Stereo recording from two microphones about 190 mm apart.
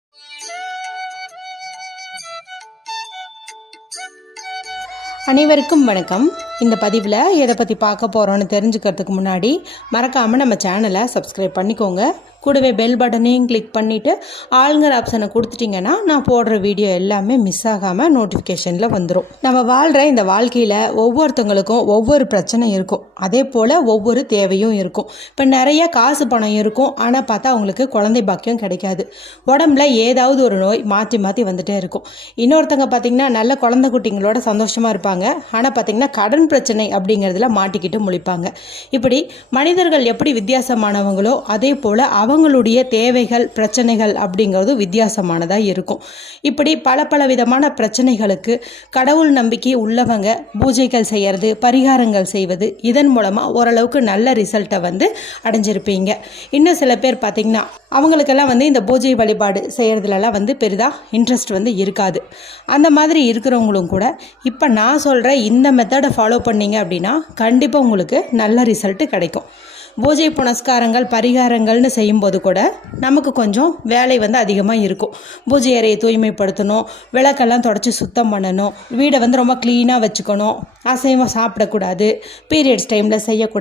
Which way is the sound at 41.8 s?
30° left (ahead or behind).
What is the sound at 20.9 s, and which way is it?
A woman's voice, 30° left (ahead or behind).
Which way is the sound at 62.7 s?
30° left (ahead or behind).